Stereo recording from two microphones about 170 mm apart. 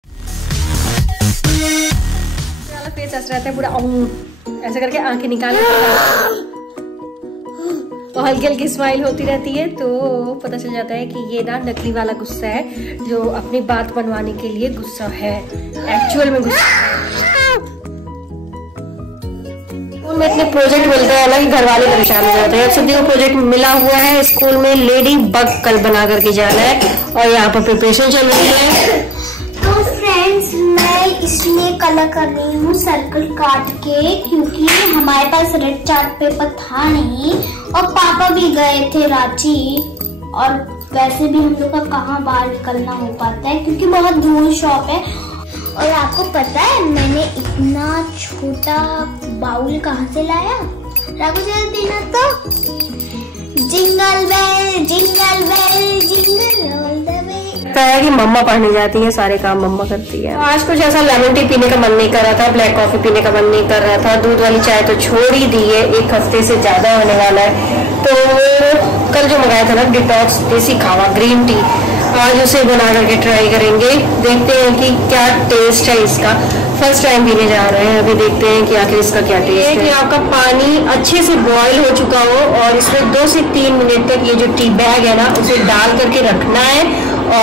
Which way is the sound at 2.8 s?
Centre (ahead or behind).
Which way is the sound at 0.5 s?
Centre (ahead or behind).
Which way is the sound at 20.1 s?
Centre (ahead or behind).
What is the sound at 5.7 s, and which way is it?
Speech, 25° left (ahead or behind).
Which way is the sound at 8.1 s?
Centre (ahead or behind).